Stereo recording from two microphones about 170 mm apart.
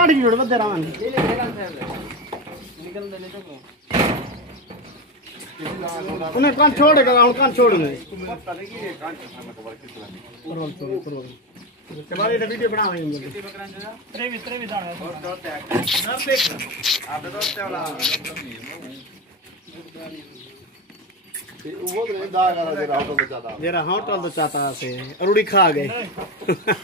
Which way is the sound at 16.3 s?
Centre (ahead or behind).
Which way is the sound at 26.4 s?
65° left (ahead or behind).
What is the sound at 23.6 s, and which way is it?
Speech, 70° left (ahead or behind).